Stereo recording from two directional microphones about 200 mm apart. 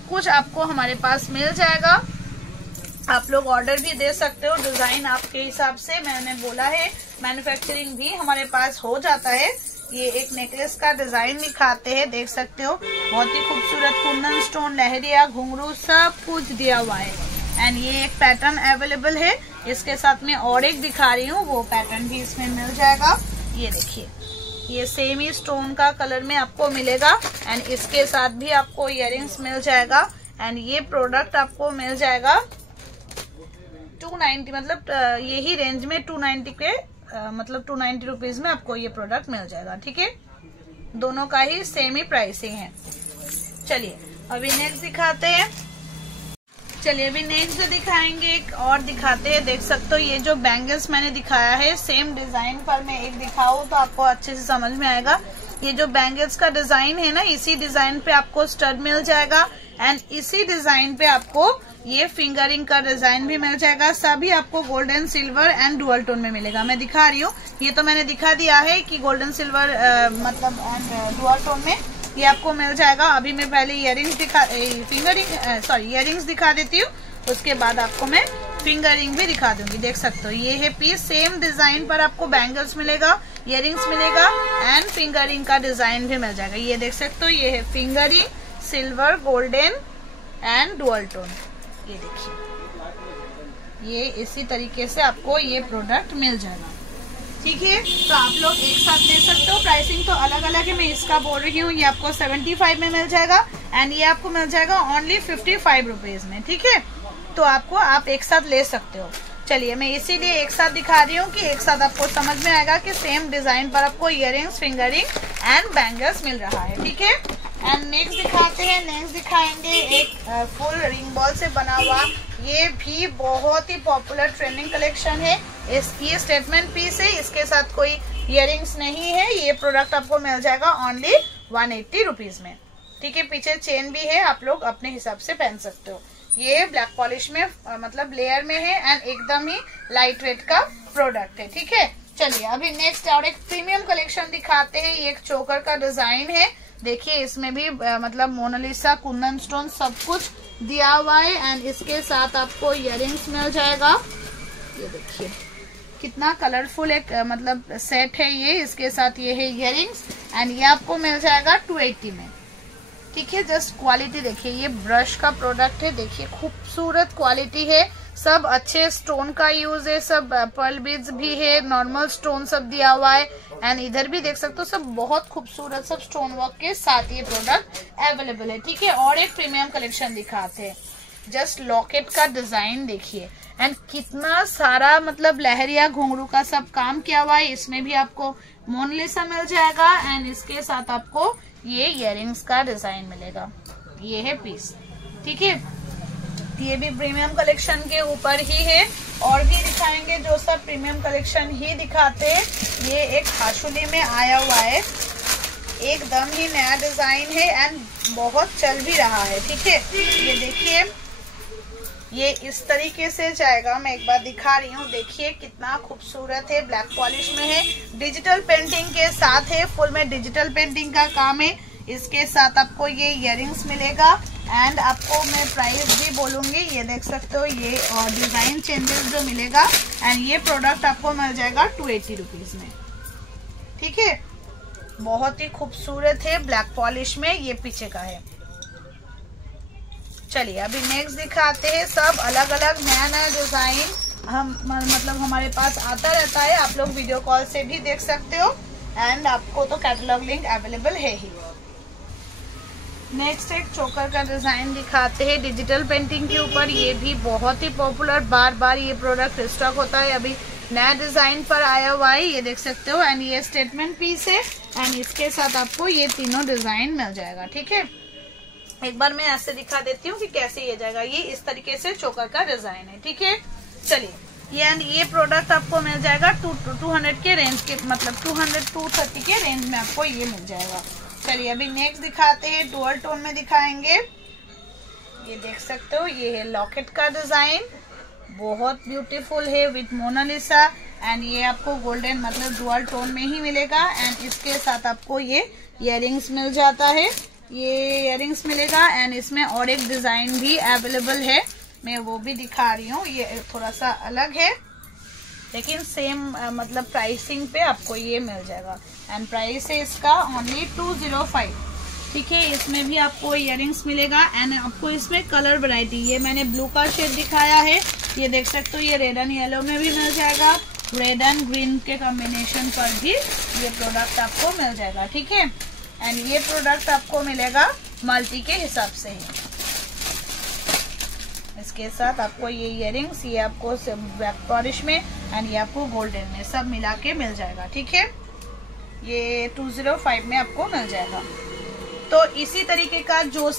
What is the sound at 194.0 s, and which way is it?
A woman's voice, 10° right (ahead or behind).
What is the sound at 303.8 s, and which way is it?
A woman's voice, 5° right (ahead or behind).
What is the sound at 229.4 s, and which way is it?
Speech, 5° left (ahead or behind).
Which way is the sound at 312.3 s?
25° left (ahead or behind).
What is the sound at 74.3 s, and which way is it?
Speech, 15° right (ahead or behind).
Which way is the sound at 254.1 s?
5° right (ahead or behind).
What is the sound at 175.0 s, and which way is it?
A woman's voice, 5° left (ahead or behind).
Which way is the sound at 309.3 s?
Centre (ahead or behind).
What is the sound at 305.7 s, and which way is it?
A woman's voice, 10° right (ahead or behind).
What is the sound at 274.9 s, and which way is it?
A woman's voice, 10° right (ahead or behind).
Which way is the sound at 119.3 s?
5° right (ahead or behind).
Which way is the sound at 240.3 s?
Centre (ahead or behind).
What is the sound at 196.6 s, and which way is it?
A woman's voice, 15° right (ahead or behind).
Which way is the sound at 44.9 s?
Centre (ahead or behind).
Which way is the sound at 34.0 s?
Centre (ahead or behind).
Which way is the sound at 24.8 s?
10° right (ahead or behind).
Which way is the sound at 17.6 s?
5° right (ahead or behind).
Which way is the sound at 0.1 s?
5° right (ahead or behind).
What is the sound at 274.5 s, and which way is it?
A woman's voice, 10° right (ahead or behind).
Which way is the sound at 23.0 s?
15° right (ahead or behind).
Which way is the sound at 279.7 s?
10° right (ahead or behind).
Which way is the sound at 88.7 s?
5° right (ahead or behind).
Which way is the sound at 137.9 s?
10° right (ahead or behind).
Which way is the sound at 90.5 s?
Centre (ahead or behind).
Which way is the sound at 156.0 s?
15° right (ahead or behind).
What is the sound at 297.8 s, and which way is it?
A woman's voice, 15° left (ahead or behind).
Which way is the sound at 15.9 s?
10° left (ahead or behind).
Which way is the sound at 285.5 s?
10° right (ahead or behind).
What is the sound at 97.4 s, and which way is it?
Speech, 15° right (ahead or behind).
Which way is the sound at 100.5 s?
10° right (ahead or behind).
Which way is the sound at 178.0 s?
20° right (ahead or behind).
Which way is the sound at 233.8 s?
15° right (ahead or behind).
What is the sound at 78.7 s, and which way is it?
Speech, 15° right (ahead or behind).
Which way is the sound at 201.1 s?
15° right (ahead or behind).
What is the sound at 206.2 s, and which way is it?
Speech, centre (ahead or behind).